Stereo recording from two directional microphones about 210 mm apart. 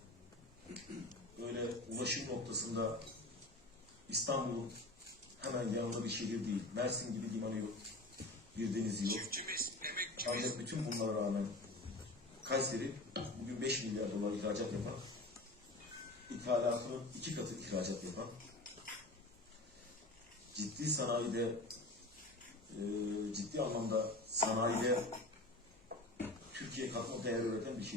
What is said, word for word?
böyle ulaşım noktasında İstanbul'un hemen yanında bir şehir değil. Mersin gibi limanı yok. Bir denizi yok. Ancak bütün bunlara rağmen Kayseri bugün beş milyar dolar ihracat yapan, ithalatının iki katı ihracat yapan, ciddi sanayide, e, ciddi anlamda sanayide Türkiye katma değer üreten bir şey.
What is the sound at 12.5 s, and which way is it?
A man's voice, 50° right (ahead or behind).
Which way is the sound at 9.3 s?
45° right (ahead or behind).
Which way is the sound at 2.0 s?
55° right (ahead or behind).